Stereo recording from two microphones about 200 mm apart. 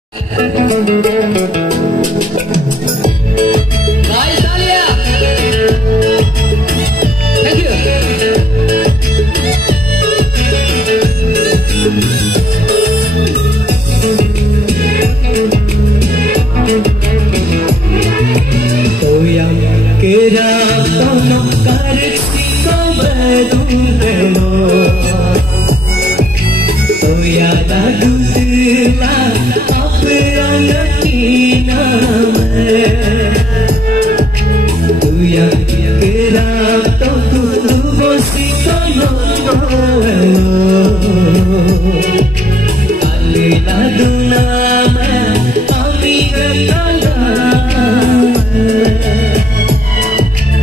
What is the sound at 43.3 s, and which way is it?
Music, 45° right (ahead or behind).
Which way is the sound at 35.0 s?
50° right (ahead or behind).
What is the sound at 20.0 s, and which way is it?
Music, 50° right (ahead or behind).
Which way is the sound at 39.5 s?
50° right (ahead or behind).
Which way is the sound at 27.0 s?
50° right (ahead or behind).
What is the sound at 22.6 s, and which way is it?
Music, 50° right (ahead or behind).